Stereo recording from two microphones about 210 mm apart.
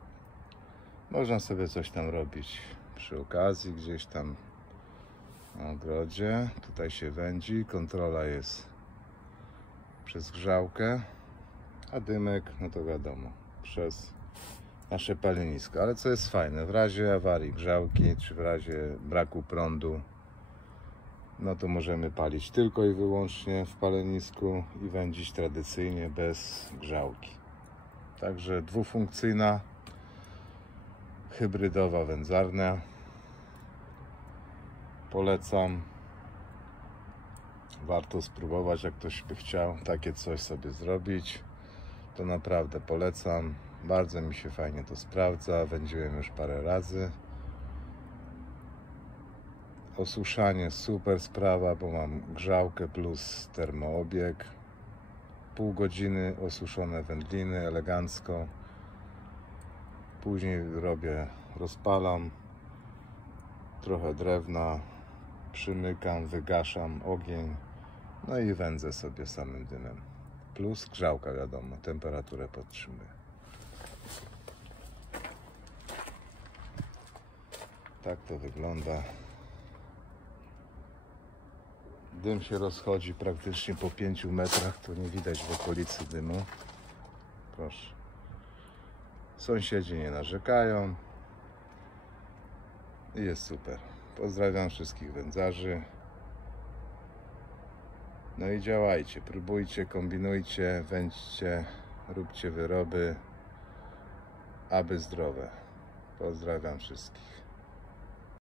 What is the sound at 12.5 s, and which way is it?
Speech, 5° left (ahead or behind).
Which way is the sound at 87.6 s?
35° right (ahead or behind).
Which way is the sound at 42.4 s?
5° left (ahead or behind).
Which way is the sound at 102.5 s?
30° right (ahead or behind).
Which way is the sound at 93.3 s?
55° right (ahead or behind).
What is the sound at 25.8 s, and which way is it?
Speech, 10° left (ahead or behind).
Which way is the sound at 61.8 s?
35° right (ahead or behind).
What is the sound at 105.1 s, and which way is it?
Speech, 25° right (ahead or behind).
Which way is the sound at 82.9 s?
5° left (ahead or behind).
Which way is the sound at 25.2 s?
35° right (ahead or behind).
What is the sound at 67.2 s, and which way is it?
Speech, 5° left (ahead or behind).